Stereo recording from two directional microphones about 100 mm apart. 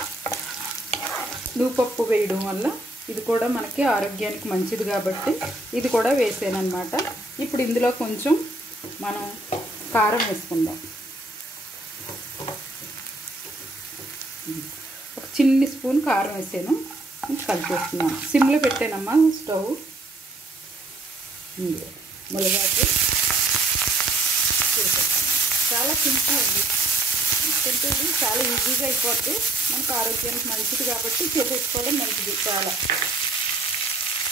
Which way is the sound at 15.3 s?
Centre (ahead or behind).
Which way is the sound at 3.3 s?
10° right (ahead or behind).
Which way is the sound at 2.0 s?
Centre (ahead or behind).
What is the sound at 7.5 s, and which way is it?
Stir, 20° left (ahead or behind).